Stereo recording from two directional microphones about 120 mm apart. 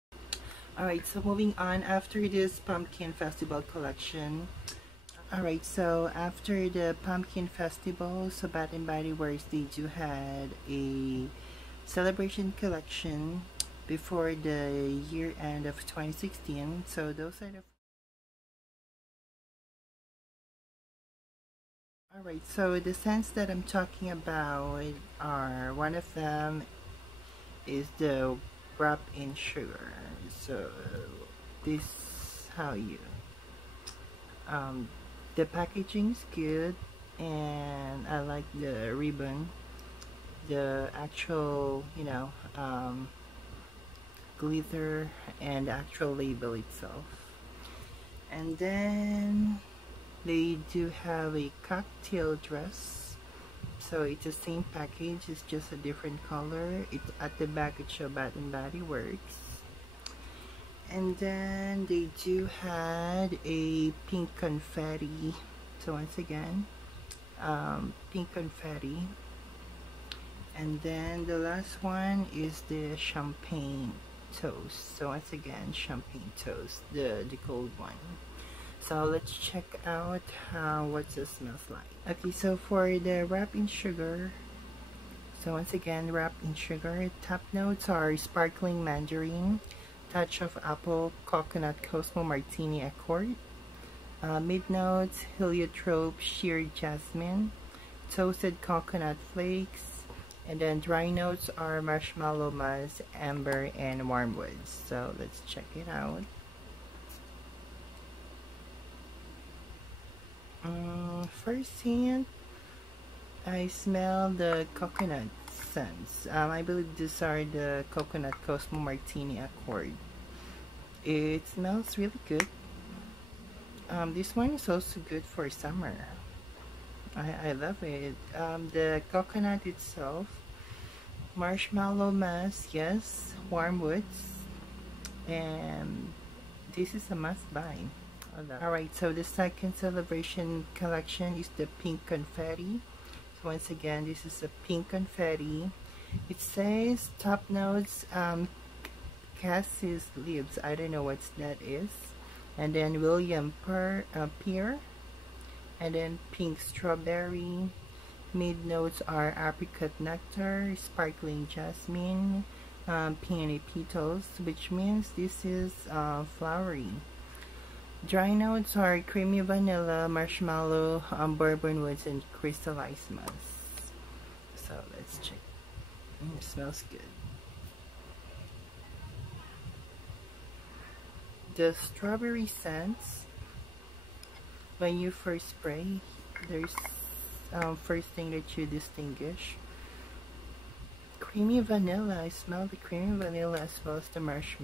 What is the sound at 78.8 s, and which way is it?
Speech, 15° right (ahead or behind).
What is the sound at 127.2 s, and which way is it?
Speech, 5° right (ahead or behind).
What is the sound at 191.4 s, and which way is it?
Speech, 10° right (ahead or behind).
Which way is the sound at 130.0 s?
15° right (ahead or behind).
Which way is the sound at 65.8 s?
5° right (ahead or behind).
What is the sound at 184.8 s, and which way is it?
Speech, 10° right (ahead or behind).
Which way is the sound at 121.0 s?
5° right (ahead or behind).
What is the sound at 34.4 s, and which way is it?
Speech, 10° right (ahead or behind).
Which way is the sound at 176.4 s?
5° right (ahead or behind).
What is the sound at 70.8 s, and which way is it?
Speech, 5° right (ahead or behind).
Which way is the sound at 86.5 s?
10° right (ahead or behind).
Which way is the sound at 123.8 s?
5° right (ahead or behind).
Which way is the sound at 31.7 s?
15° right (ahead or behind).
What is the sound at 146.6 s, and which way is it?
Speech, 10° right (ahead or behind).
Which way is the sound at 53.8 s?
5° right (ahead or behind).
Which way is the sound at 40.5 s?
5° right (ahead or behind).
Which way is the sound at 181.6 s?
10° right (ahead or behind).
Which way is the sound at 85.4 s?
10° right (ahead or behind).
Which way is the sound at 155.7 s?
10° right (ahead or behind).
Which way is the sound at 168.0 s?
15° right (ahead or behind).